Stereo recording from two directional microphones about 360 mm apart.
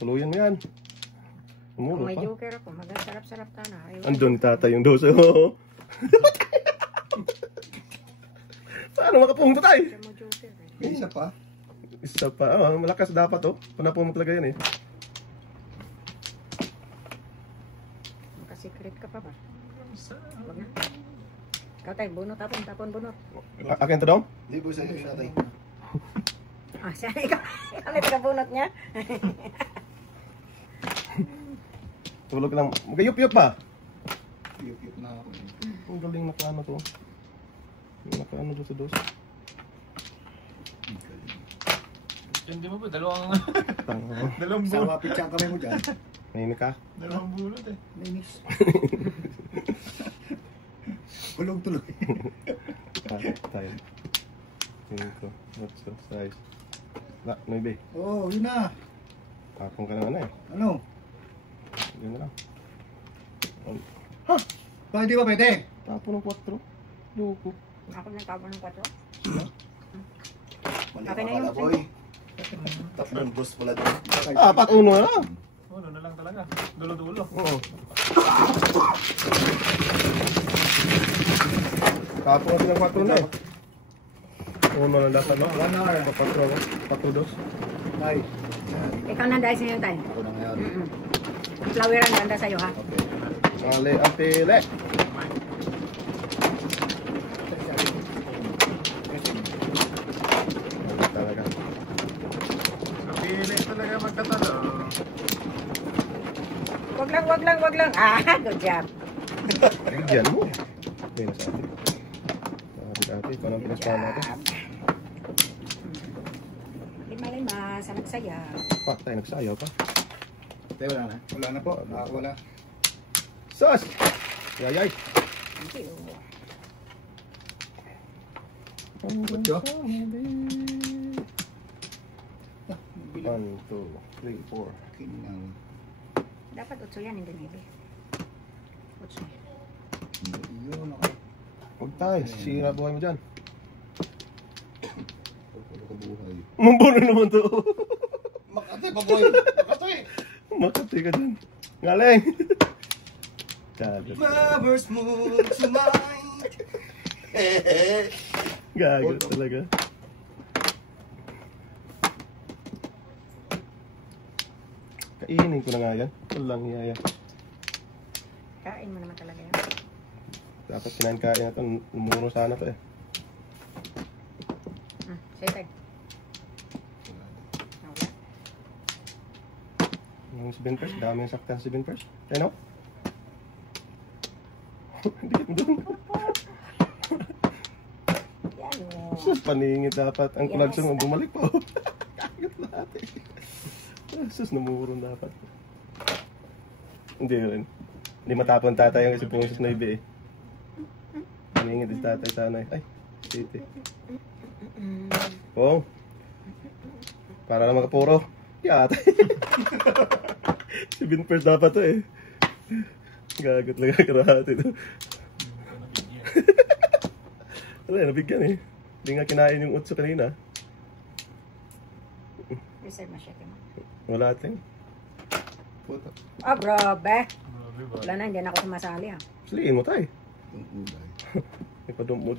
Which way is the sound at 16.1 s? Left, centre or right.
Centre.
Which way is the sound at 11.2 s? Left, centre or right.
Centre.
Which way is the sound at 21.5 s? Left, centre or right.
Centre.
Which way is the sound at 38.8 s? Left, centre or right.
Centre.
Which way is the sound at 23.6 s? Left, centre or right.
Left.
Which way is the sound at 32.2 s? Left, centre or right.
Centre.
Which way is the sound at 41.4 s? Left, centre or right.
Centre.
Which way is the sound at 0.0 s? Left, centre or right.
Left.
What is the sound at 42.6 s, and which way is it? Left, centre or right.
Speech, centre.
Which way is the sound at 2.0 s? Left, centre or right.
Centre.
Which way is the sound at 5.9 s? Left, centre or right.
Left.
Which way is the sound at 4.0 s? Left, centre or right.
Left.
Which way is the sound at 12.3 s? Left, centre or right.
Left.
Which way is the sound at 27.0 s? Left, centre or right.
Centre.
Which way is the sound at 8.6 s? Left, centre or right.
Left.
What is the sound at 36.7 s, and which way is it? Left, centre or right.
Speech, left.